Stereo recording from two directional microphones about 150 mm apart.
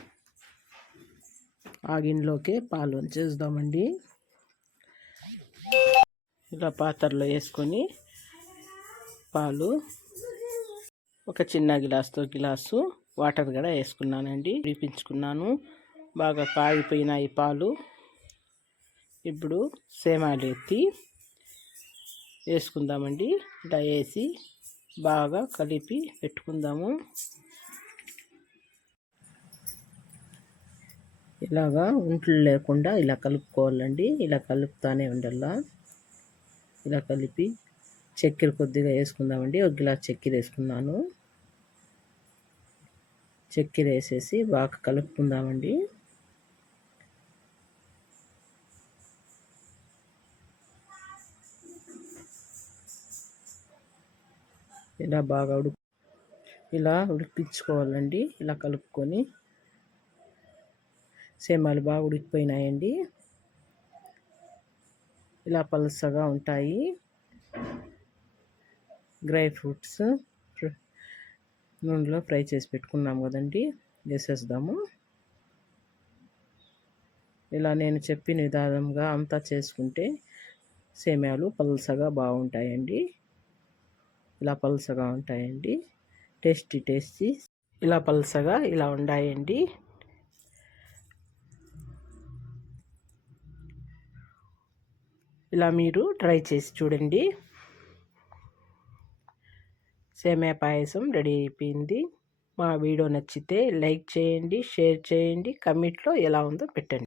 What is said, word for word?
ఆ గిన్నెలోకి పాలు వంచేద్దామండి. ఇలా పాత్రలో వేసుకొని పాలు ఒక చిన్న గిలాసుతో గిలాసు వాటర్ కూడా వేసుకున్నానండి. ఉడికించుకున్నాను. బాగా కాగిపోయినాయి పాలు. ఇప్పుడు సేమాలు ఎత్తి వేసుకుందామండి. ఇలా వేసి బాగా కలిపి పెట్టుకుందాము. ఇలాగా ఉంట్లు లేకుండా ఇలా కలుపుకోవాలండి. ఇలా కలుపుతానే ఉండాలా. ఇలా కలిపి చక్కెర కొద్దిగా వేసుకుందామండి. ఒక గిలాస్ చక్కెర వేసుకున్నాను. చక్కెర వేసేసి బాగా కలుపుకుందామండి. ఇలా బాగా ఉడి ఇలా ఉడికించుకోవాలండి. ఇలా కలుపుకొని సేమాలు బాగా ఉడికిపోయినాయండి. ఇలా పలుసగా ఉంటాయి. డ్రై ఫ్రూట్స్ నూనెలో ఫ్రై చేసి పెట్టుకున్నాం కదండి, వేసేద్దాము. ఇలా నేను చెప్పిన విధానంగా అంతా చేసుకుంటే సేమ్యాలు పలుసగా బాగుంటాయండి. ఇలా పలుసగా ఉంటాయండి. టేస్టీ టేస్టీ ఇలా పలుసగా ఇలా ఉన్నాయండి. ఇలా మీరు ట్రై చేసి చూడండి. సేమియా పాయసం రెడీ అయిపోయింది. మా వీడియో నచ్చితే లైక్ చేయండి, షేర్ చేయండి, కమెంట్లో ఎలా ఉందో పెట్టండి.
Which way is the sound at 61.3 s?
25° left (ahead or behind).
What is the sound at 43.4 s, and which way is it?
Speech, 20° left (ahead or behind).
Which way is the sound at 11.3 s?
15° left (ahead or behind).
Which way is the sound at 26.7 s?
5° left (ahead or behind).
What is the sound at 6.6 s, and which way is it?
Speech, 15° left (ahead or behind).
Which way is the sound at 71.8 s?
15° left (ahead or behind).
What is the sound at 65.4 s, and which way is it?
Speech, 20° left (ahead or behind).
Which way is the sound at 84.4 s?
20° left (ahead or behind).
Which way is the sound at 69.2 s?
20° left (ahead or behind).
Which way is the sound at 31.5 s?
15° left (ahead or behind).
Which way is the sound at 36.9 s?
20° left (ahead or behind).